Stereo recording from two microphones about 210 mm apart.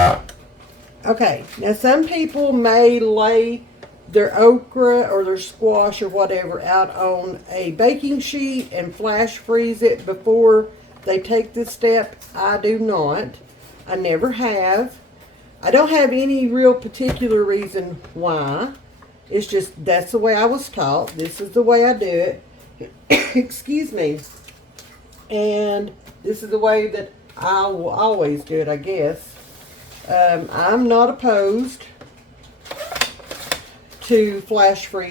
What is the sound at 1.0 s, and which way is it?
Speech, 35° right (ahead or behind).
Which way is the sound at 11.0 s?
30° right (ahead or behind).